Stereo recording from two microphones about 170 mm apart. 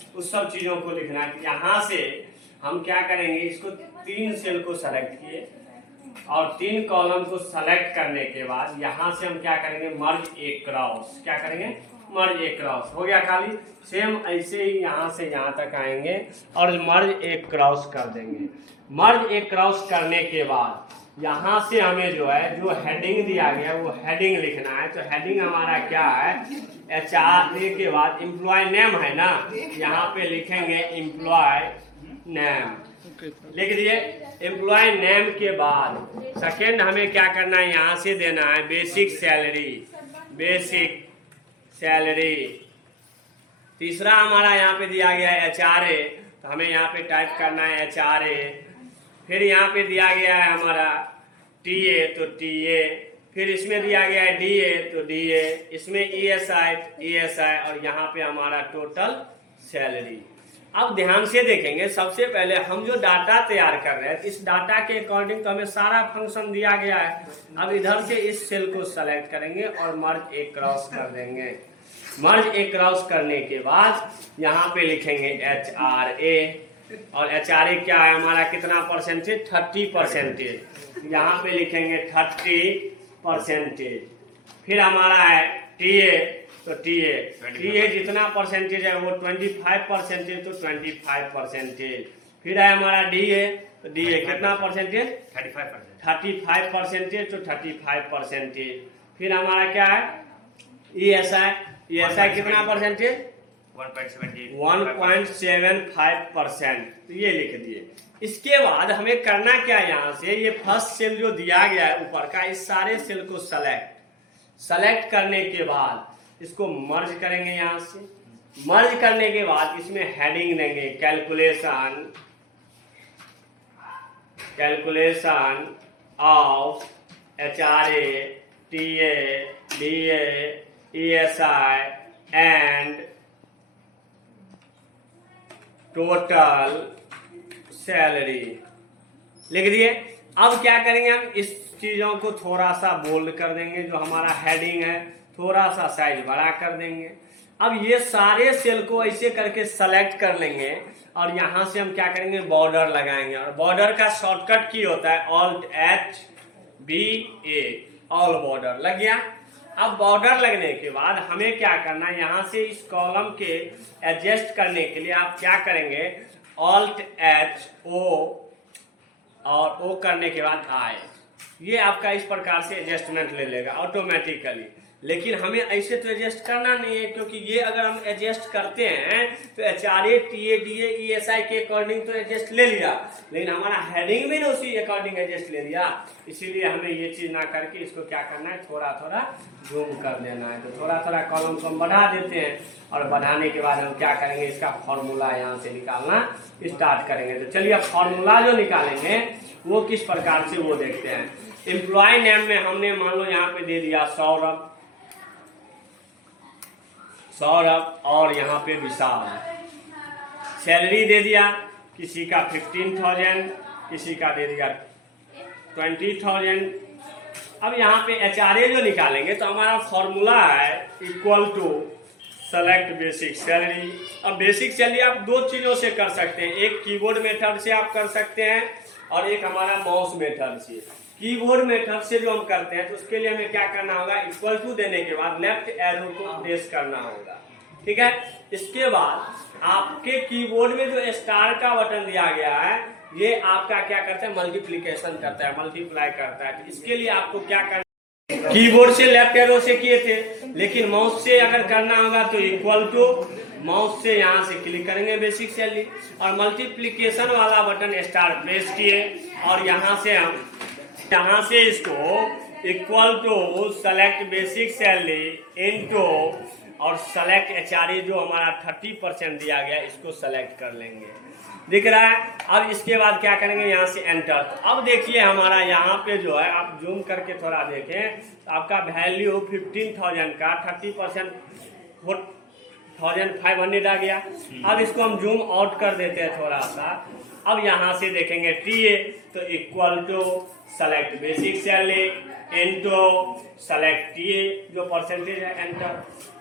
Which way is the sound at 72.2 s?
80° right.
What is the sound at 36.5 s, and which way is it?
Speech, 90° right.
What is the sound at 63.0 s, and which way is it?
A man's voice, 75° right (ahead or behind).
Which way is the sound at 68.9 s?
80° right.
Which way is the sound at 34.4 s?
65° right (ahead or behind).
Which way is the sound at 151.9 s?
75° right (ahead or behind).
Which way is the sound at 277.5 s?
65° right (ahead or behind).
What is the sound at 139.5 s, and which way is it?
A man's voice, 90° right.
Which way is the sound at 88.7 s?
65° right (ahead or behind).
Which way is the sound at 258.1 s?
70° right (ahead or behind).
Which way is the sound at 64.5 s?
90° right.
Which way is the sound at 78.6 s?
85° right.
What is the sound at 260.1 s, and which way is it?
Speech, 80° right.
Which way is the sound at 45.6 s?
75° right (ahead or behind).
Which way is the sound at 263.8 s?
75° right (ahead or behind).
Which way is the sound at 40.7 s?
90° right.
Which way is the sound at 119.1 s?
70° right (ahead or behind).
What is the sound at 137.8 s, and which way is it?
Speech, 70° right (ahead or behind).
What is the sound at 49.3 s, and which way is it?
A man's voice, 75° right (ahead or behind).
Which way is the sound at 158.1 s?
90° right.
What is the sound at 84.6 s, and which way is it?
A man's voice, 70° right (ahead or behind).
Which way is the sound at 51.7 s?
65° right (ahead or behind).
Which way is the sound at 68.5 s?
90° right.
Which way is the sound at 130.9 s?
75° right (ahead or behind).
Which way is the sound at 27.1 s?
Centre (ahead or behind).